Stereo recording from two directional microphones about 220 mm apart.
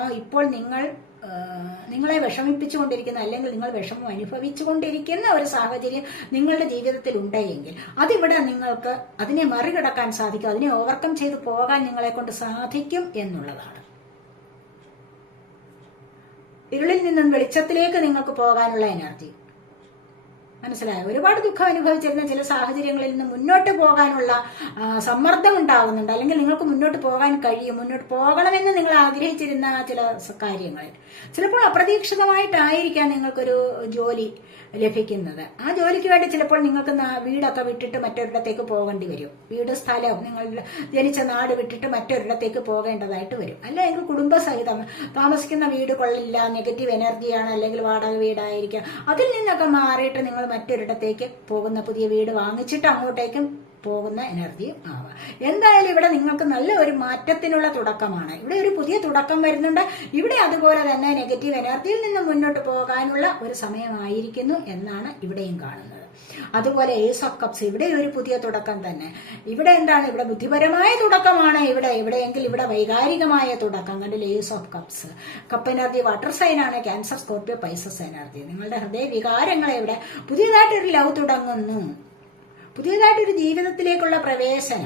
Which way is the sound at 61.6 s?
40° left (ahead or behind).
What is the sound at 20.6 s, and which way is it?
A woman's voice, 40° left (ahead or behind).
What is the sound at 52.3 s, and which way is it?
A woman's voice, 45° left (ahead or behind).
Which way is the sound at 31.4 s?
40° left (ahead or behind).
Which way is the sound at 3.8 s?
40° left (ahead or behind).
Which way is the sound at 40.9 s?
40° left (ahead or behind).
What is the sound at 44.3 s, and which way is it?
A woman's voice, 40° left (ahead or behind).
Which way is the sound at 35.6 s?
40° left (ahead or behind).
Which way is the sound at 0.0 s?
40° left (ahead or behind).